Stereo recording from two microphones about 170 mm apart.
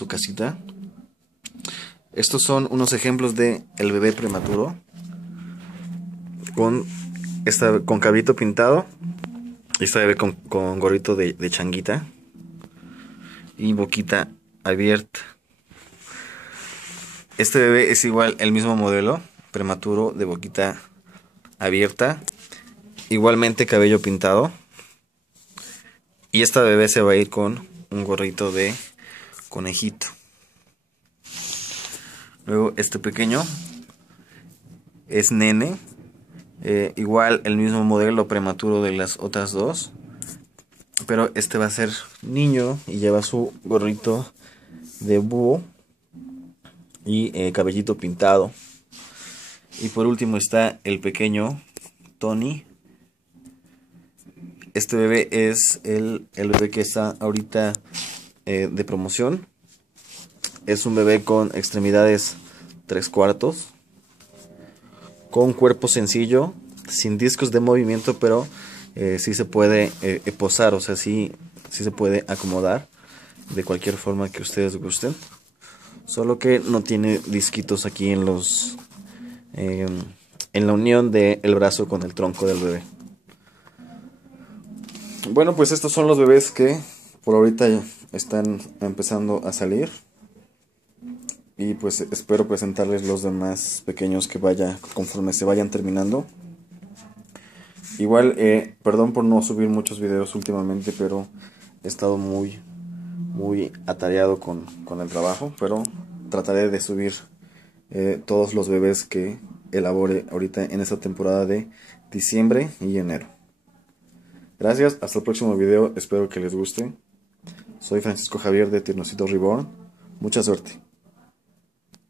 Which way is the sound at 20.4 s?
15° left (ahead or behind).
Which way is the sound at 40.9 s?
5° left (ahead or behind).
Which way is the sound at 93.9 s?
20° left (ahead or behind).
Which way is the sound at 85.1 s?
20° right (ahead or behind).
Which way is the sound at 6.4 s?
15° left (ahead or behind).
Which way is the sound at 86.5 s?
15° left (ahead or behind).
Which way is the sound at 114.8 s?
Centre (ahead or behind).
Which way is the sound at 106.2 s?
25° left (ahead or behind).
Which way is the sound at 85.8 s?
Centre (ahead or behind).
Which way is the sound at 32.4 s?
10° left (ahead or behind).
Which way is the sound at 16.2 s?
20° left (ahead or behind).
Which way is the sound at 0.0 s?
5° left (ahead or behind).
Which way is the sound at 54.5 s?
Centre (ahead or behind).